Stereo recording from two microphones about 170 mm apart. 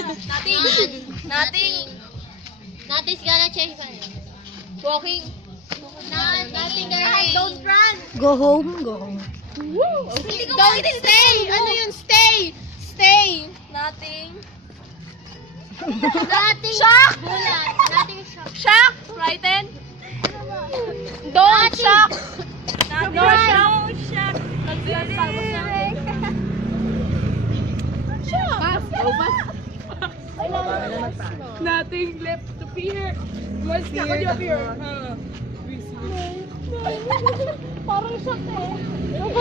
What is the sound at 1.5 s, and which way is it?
A child's voice, 20° right (ahead or behind).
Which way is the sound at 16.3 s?
15° left (ahead or behind).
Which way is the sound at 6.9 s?
30° left (ahead or behind).